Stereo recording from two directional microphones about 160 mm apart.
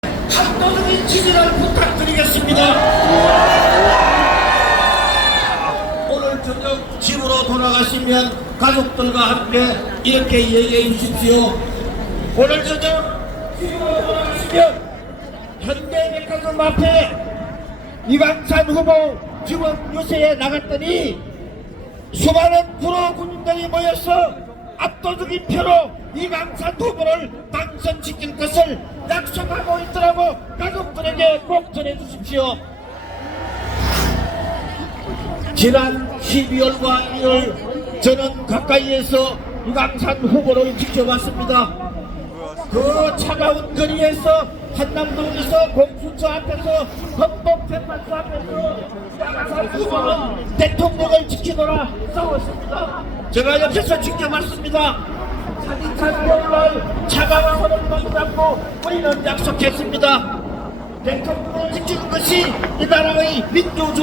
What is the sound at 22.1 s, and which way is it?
A man's voice, centre (ahead or behind).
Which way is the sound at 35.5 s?
5° right (ahead or behind).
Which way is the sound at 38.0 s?
5° right (ahead or behind).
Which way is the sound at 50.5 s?
5° right (ahead or behind).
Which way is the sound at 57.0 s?
5° right (ahead or behind).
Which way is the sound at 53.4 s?
Centre (ahead or behind).